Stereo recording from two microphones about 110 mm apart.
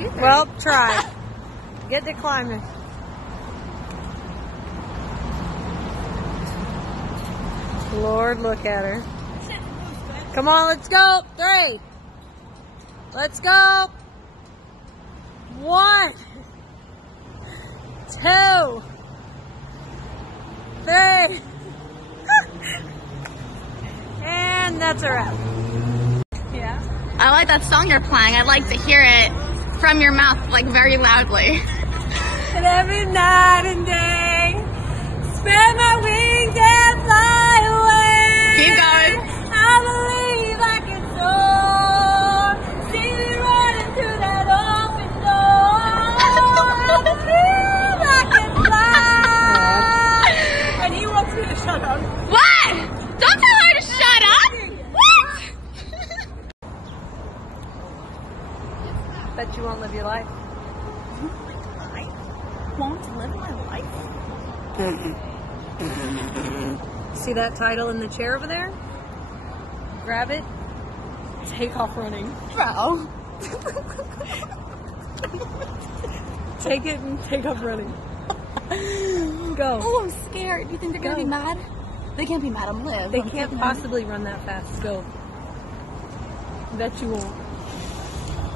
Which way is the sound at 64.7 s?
20° left (ahead or behind).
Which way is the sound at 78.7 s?
20° left (ahead or behind).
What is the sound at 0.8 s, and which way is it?
Speech, centre (ahead or behind).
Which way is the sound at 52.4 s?
5° left (ahead or behind).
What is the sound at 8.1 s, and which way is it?
Speech, 25° left (ahead or behind).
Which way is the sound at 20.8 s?
30° left (ahead or behind).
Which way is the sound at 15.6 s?
35° left (ahead or behind).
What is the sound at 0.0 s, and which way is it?
Speech, 20° left (ahead or behind).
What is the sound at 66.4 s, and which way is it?
Speech, 15° left (ahead or behind).